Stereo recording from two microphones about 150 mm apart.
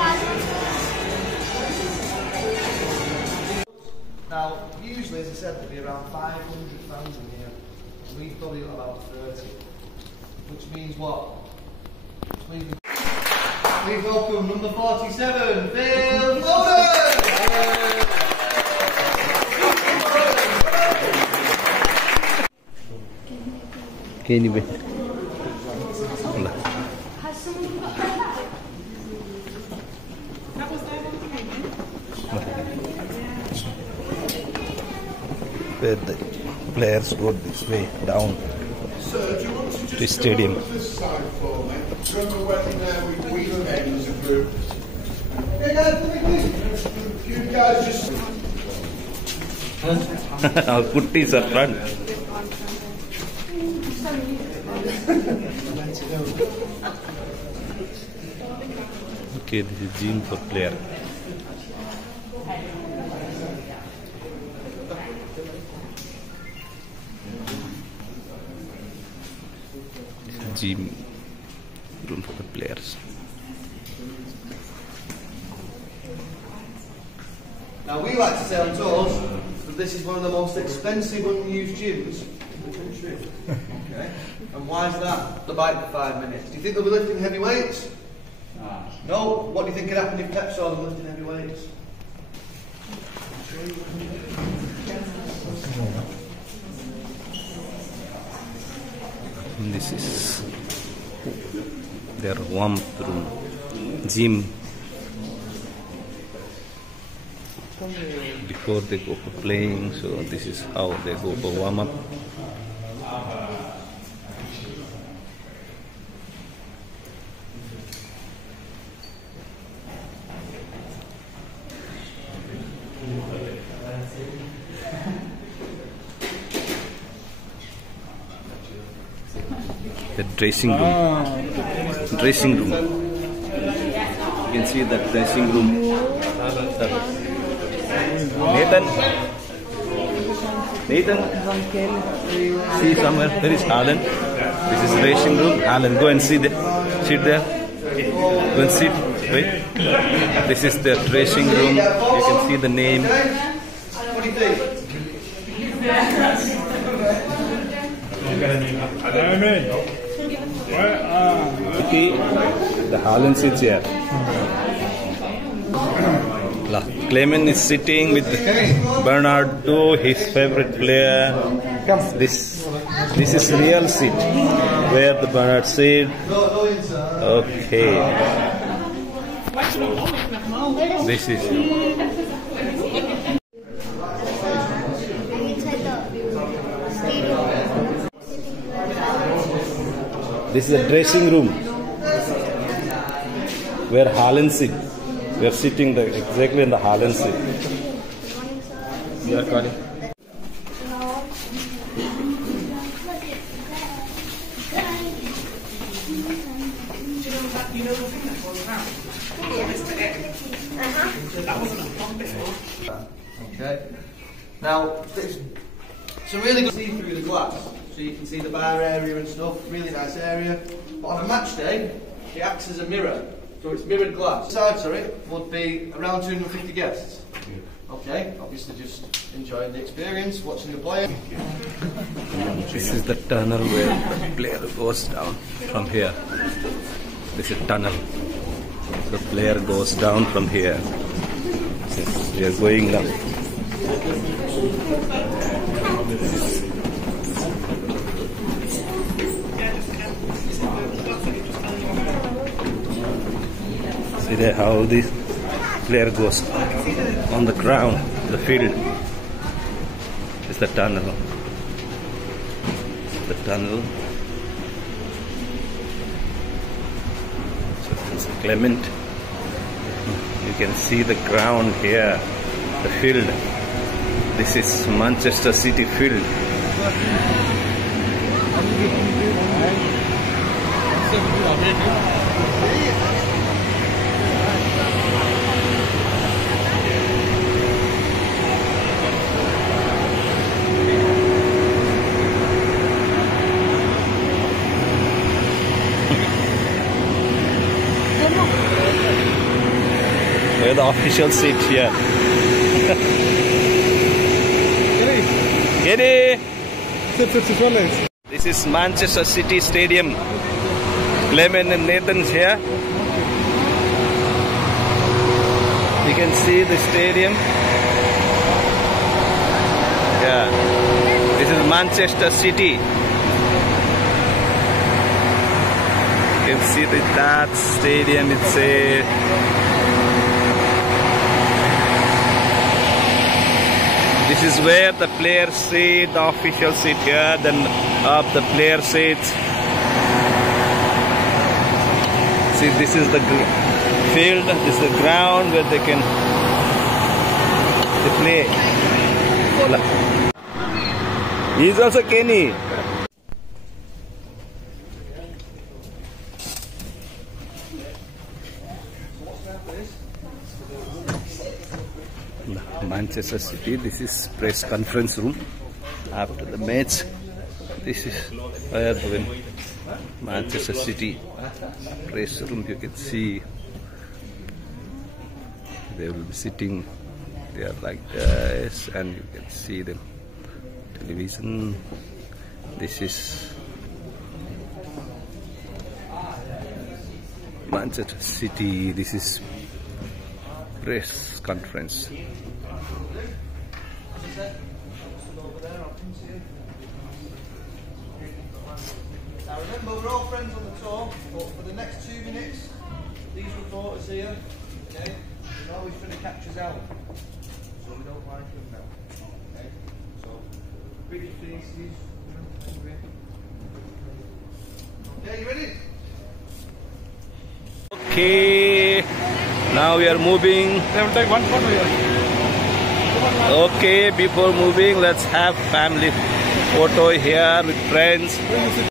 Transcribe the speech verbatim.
Now, usually, as I said, there'll be around five hundred fans in here. We've probably got about thirty. Which means what? Which means please welcome number forty-seven, Phil Foden! Can you be? Has someone got their bag? That was there on the where the players go this way down Sir, do you want to, just to stadium. This side for me? Remember when uh, we were men as a group? Hey guys, you guys just. Our kuttis are front. Okay, this is gym for player. Gym room for the players. Now we like to say on tours that this is one of the most expensive unused gyms in the country. Okay. And why is that? The bike for five minutes. Do you think they'll be lifting heavy weights? Nah. No. What do you think could happen if Pep saw them lifting heavy weights? This is their warmth room, gym. Before they go for playing, so this is how they go for warm up. The dressing room. Oh. Dressing room. You can see that dressing room. Nathan. Nathan. See somewhere. Where is Alan? This is dressing room. Alan, go and see the sit there. Go and sit. Wait. This is the dressing room. You can see the name. What do you think? Okay, the Haaland sits here. Clement is sitting with Bernardo, his favorite player. This, this is real seat where the Bernard sit. Okay. This is. This is a dressing room where Haaland sit. We are sitting the, exactly in the Haaland sit. Yeah, Connie. Okay. Now this. So really good to see through the glass, so you can see the bar area and stuff, really nice area. But on a match day, it acts as a mirror, so it's mirrored glass. Inside, sorry, would be around two hundred fifty guests. Okay, obviously just enjoying the experience, watching the player. This is the tunnel where the player goes down from here. This is tunnel. The player goes down from here. So we are going down. See there how this player goes on the ground, the field. It's the tunnel. The tunnel. So it's Clement. You can see the ground here, the field. This is Manchester City field. Where the officials sit here. Get it? This is Manchester City Stadium. Clement and Nathan's here. You can see the stadium. Yeah. This is Manchester City. You can see that, that stadium. It's a This is where the players sit, the officials sit here, then up the player sits. See, this is the field, this is the ground where they can they play. He is also Kenny. Manchester City, this is press conference room after the match. This is where the Manchester City press room, you can see they will be sitting there like this, and you can see the television. This is Manchester City, this is press conference. Now remember, we're all friends on the tour, but for the next two minutes, these reporters here, okay, they're always trying to catch us out, so we don't like them now. Okay, so pretty faces. Okay, you ready? Okay, now we are moving. Take one photo here. Okay, before moving, let's have family photo here with friends.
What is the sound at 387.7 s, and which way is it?
Speech, 15° right (ahead or behind).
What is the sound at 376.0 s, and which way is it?
Speech, centre (ahead or behind).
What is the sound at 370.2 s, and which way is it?
Speech, centre (ahead or behind).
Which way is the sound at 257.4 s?
10° right (ahead or behind).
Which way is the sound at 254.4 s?
20° right (ahead or behind).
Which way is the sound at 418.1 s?
15° right (ahead or behind).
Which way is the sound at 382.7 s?
5° right (ahead or behind).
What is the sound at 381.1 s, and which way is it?
Speech, 10° right (ahead or behind).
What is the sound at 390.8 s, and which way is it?
Speech, 10° right (ahead or behind).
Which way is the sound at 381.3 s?
10° right (ahead or behind).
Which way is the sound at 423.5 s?
5° left (ahead or behind).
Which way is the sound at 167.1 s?
Centre (ahead or behind).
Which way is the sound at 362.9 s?
20° right (ahead or behind).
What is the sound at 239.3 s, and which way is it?
Speech, 25° right (ahead or behind).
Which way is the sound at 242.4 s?
20° right (ahead or behind).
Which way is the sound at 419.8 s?
Centre (ahead or behind).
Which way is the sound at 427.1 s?
5° right (ahead or behind).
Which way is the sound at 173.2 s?
25° right (ahead or behind).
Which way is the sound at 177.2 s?
20° right (ahead or behind).